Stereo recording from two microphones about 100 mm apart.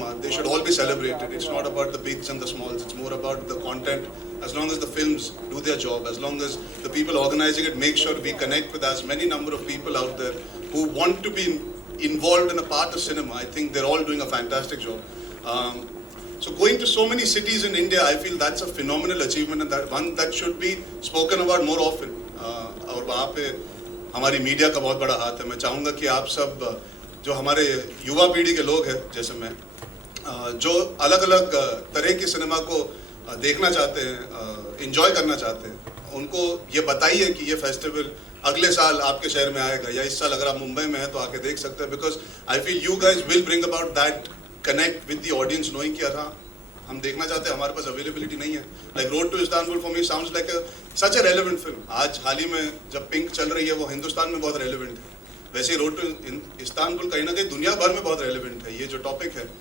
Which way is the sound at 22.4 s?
5° right (ahead or behind).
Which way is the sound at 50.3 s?
Centre (ahead or behind).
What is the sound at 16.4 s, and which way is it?
A man's voice, 5° right (ahead or behind).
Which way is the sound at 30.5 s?
5° right (ahead or behind).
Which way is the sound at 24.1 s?
5° right (ahead or behind).